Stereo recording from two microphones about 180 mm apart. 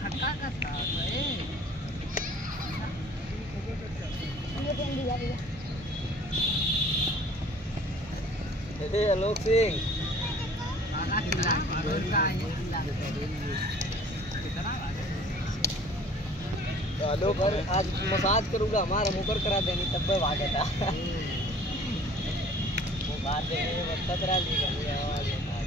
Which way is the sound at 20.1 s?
35° left (ahead or behind).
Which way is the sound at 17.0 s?
30° left (ahead or behind).